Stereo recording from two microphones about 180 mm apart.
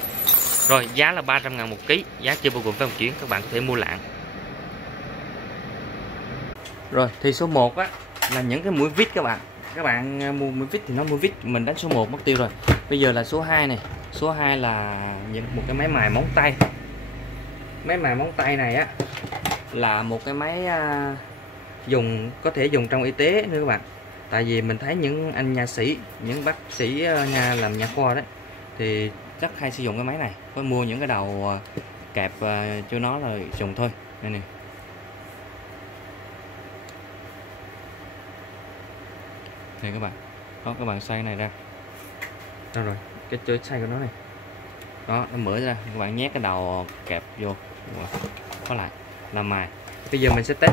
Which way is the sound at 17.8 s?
65° left (ahead or behind).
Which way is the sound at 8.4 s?
Centre (ahead or behind).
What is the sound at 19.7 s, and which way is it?
Speech, 35° left (ahead or behind).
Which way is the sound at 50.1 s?
65° left (ahead or behind).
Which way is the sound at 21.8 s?
60° left (ahead or behind).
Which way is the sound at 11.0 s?
50° left (ahead or behind).